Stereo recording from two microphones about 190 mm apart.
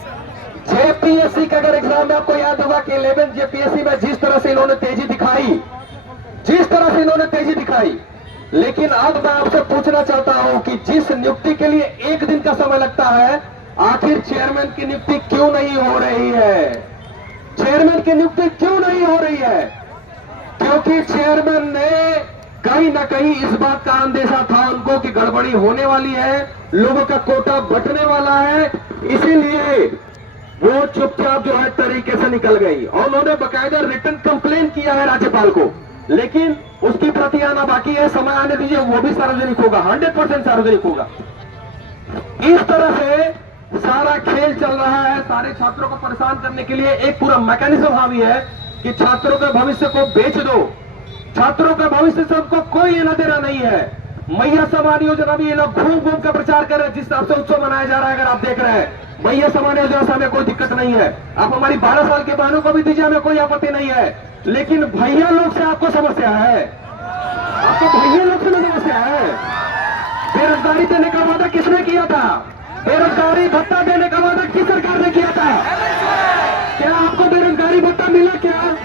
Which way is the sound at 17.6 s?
50° right (ahead or behind).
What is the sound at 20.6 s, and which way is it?
Speech, 50° right (ahead or behind).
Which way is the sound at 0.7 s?
50° right (ahead or behind).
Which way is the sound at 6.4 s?
55° right (ahead or behind).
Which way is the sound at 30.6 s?
50° right (ahead or behind).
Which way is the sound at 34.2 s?
50° right (ahead or behind).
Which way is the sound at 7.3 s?
50° right (ahead or behind).